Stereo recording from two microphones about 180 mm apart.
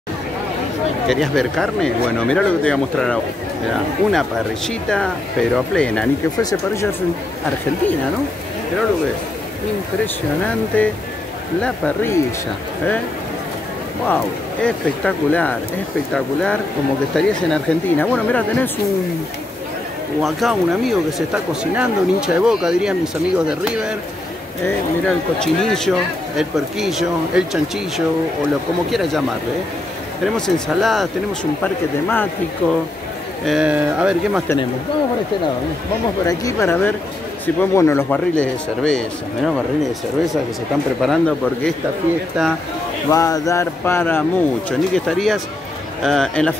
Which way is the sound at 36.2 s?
15° left (ahead or behind).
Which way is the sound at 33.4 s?
5° right (ahead or behind).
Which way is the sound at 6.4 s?
15° left (ahead or behind).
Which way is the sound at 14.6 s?
5° left (ahead or behind).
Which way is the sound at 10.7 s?
10° left (ahead or behind).